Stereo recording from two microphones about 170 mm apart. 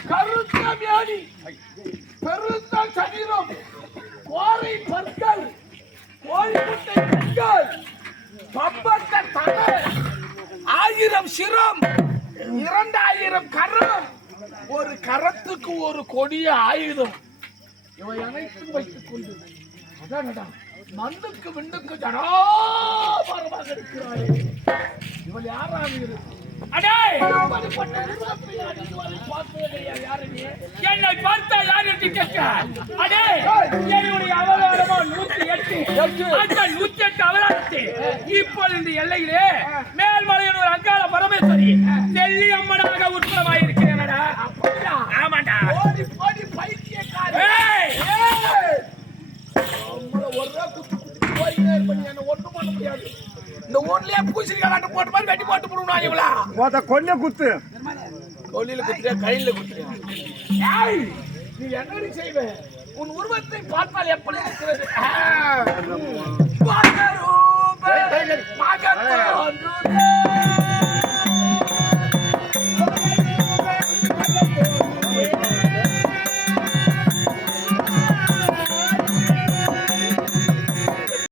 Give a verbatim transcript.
கருத்த மேனி, பெருத்த சரீரம், கோரை பற்கள், கோழிமுட்டை கண்கள், பப்பத்த தலை, ஆயிரம் சிரம், இரண்டாயிரம் கரம், ஒரு கரத்துக்கு ஒரு கொடிய ஆயுதம், இவை அனைத்தும் வைத்துக் கொண்டு அதானடா மண்ணுக்கு விண்ணுக்கு ஜடாபாரமாக இருக்கிறாரே, இவள் யாராக இருக்கு? என்னை பார்த்தா யார் என்று கேட்க, அடே என்னுடைய அவதாரமா நூத்தி எட்டு அந்த நூத்தி எட்டு அவதாரத்தை இப்போது இந்த எல்லையிலே மேல்மலையின் ஒரு அங்காள பரமேஸ்வரி டெல்லி அம்மனாக உட்புறமாயிருக்கிறேனடா. ஆமாண்டா, ஓடி போடி பைத்தியக்காரி, ஒரே குத்து குத்தி போயிட்டே இருப்பீங்க, என்ன ஒண்ணும் பண்ண முடியாது. இந்த ஊர்லயே பூசணிக்காட்டு போட்டு மாதிரி வெட்டி போட்டு போடுவாங்க இவளா. ஓத கொல்ல குத்து, கொல்லில குத்துறியா கையில குத்துறியா? ஏய் நீ என்னடி செய்வே? உன் உருவத்தை பார்த்தால் எப்படி இருக்கிறது? பாக்கரூபே மகத்தோன்றுதே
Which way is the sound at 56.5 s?
15° right (ahead or behind).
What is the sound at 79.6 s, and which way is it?
Music, 25° right (ahead or behind).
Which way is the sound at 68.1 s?
10° right (ahead or behind).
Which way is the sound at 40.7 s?
10° left (ahead or behind).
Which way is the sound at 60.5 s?
20° left (ahead or behind).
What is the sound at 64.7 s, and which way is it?
Speech, 10° left (ahead or behind).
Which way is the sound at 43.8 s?
5° left (ahead or behind).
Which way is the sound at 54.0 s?
30° left (ahead or behind).